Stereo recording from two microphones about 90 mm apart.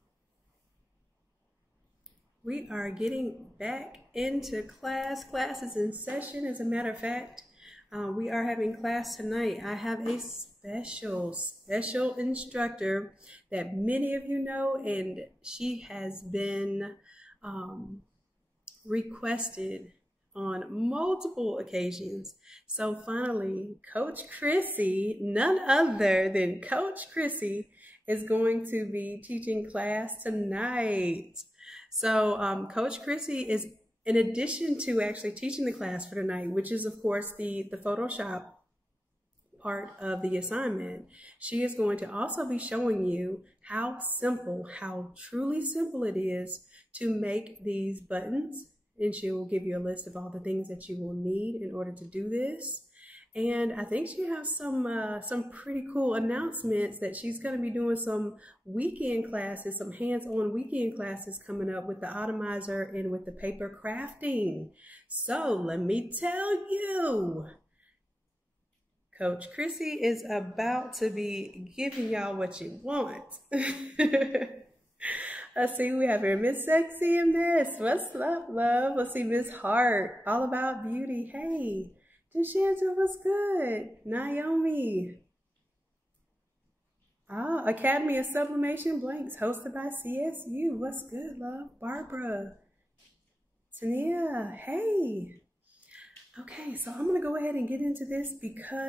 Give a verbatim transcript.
We are getting back into class. Class is in session. As a matter of fact, uh, we are having class tonight. I have a special, special instructor that many of you know, and she has been um, requested on multiple occasions. So finally, Coach Chrissy, none other than Coach Chrissy, is going to be teaching class tonight. So um, Coach Chrissy is, in addition to actually teaching the class for tonight, which is of course the, the Photoshop part of the assignment, she is going to also be showing you how simple, how truly simple it is to make these buttons. And she will give you a list of all the things that you will need in order to do this. And I think she has some uh, some pretty cool announcements that she's going to be doing some weekend classes, some hands-on weekend classes coming up with the Automizer and with the paper crafting. So let me tell you, Coach Chrissy is about to be giving y'all what you want. Let's see, we have here Miss Sexy and Miss. What's up, love? Let's see, Miss Hart, all about beauty. Hey. Deshanta, what's good? Naomi. Ah, Academy of Sublimation Blanks, hosted by C S U. What's good, love? Barbara. Tania, hey. Okay, so I'm going to go ahead and get into this because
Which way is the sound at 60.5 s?
15° right (ahead or behind).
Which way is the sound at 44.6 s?
15° right (ahead or behind).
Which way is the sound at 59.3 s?
20° right (ahead or behind).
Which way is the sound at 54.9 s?
10° right (ahead or behind).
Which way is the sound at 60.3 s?
5° right (ahead or behind).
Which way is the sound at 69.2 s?
15° right (ahead or behind).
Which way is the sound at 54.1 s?
5° right (ahead or behind).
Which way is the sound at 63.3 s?
15° right (ahead or behind).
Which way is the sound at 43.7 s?
15° right (ahead or behind).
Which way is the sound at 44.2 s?
Centre (ahead or behind).